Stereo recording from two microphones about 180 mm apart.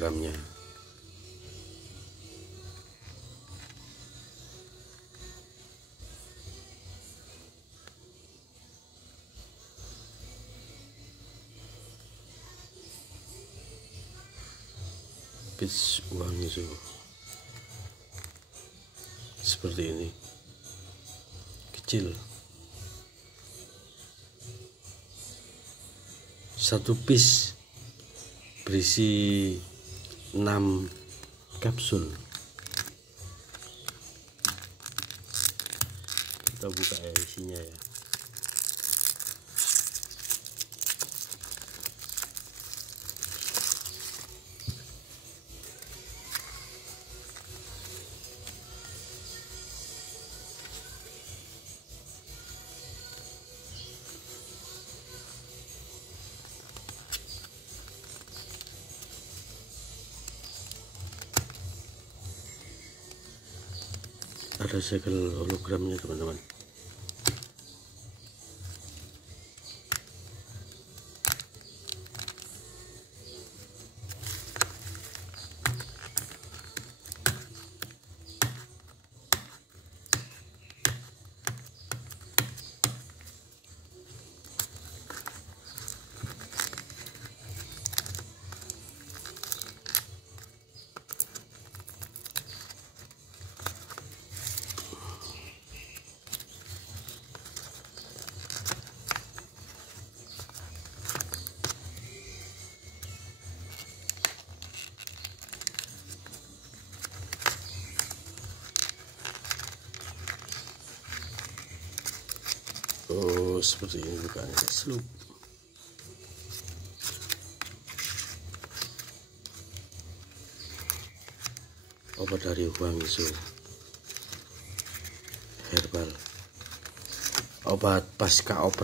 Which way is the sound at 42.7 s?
20° left (ahead or behind).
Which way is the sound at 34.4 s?
20° left (ahead or behind).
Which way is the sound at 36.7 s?
15° left (ahead or behind).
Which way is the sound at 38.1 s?
20° left (ahead or behind).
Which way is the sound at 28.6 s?
5° right (ahead or behind).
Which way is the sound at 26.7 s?
5° right (ahead or behind).